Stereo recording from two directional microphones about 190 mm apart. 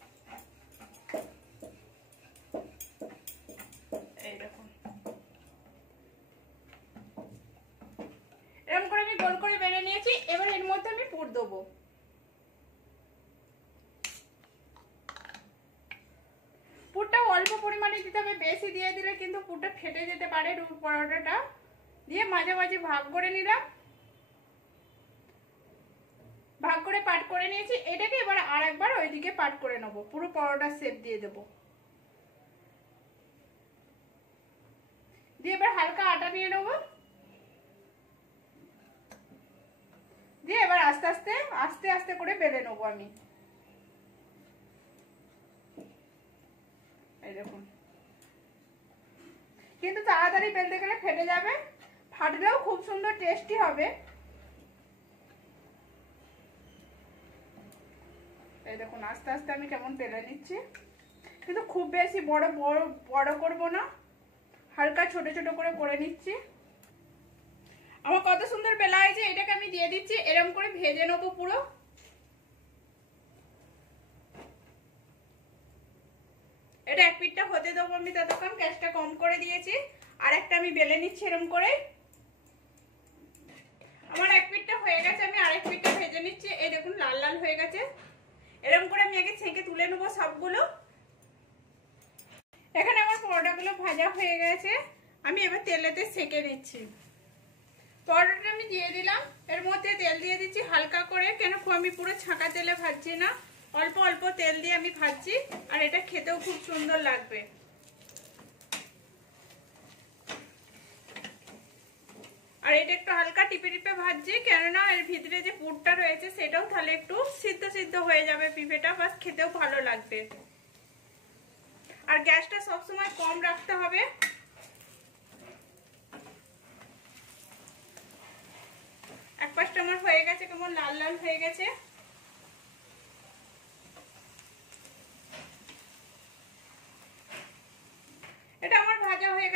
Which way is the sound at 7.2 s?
20° right (ahead or behind).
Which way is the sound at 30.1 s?
5° left (ahead or behind).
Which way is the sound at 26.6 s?
10° left (ahead or behind).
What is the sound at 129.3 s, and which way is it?
A woman's voice, 60° left (ahead or behind).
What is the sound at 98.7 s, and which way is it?
A woman's voice, 60° left (ahead or behind).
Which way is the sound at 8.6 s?
15° left (ahead or behind).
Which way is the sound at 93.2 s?
50° left (ahead or behind).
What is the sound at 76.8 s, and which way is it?
A woman's voice, 55° left (ahead or behind).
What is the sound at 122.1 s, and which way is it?
A woman's voice, 60° left (ahead or behind).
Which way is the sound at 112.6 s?
60° left (ahead or behind).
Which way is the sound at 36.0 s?
10° left (ahead or behind).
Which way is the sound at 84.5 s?
60° left (ahead or behind).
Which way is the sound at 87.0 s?
55° left (ahead or behind).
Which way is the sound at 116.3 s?
60° left (ahead or behind).